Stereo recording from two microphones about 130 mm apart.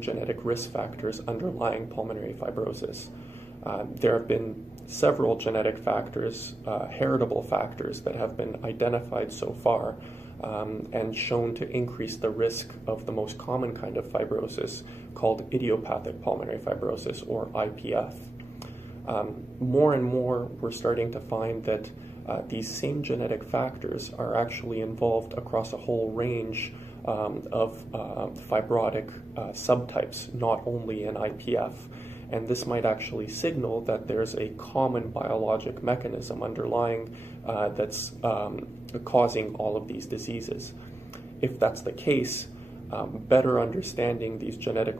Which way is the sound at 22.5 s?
20° left (ahead or behind).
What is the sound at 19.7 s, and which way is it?
Speech, 20° left (ahead or behind).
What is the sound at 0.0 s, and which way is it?
Speech, 20° left (ahead or behind).